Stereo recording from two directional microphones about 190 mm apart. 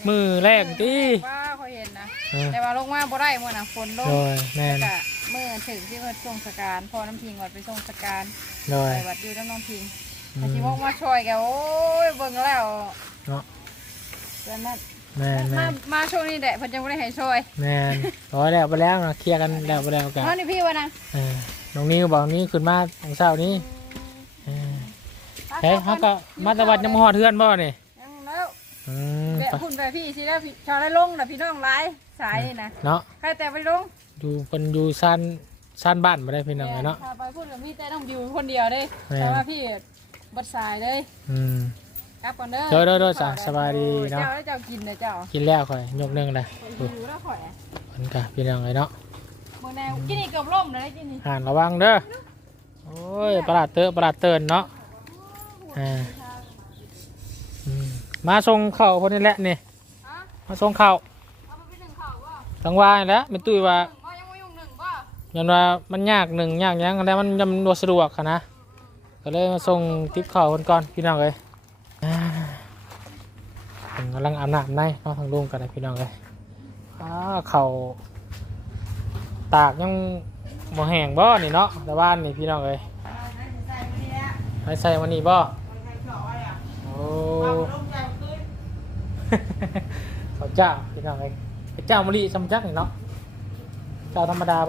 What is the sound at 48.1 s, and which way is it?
Speech, 35° left (ahead or behind).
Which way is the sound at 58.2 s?
5° right (ahead or behind).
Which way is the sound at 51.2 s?
15° left (ahead or behind).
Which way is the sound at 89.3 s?
5° right (ahead or behind).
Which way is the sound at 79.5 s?
15° right (ahead or behind).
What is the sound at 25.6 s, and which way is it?
Speech, 30° left (ahead or behind).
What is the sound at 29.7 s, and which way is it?
A woman's voice, 20° right (ahead or behind).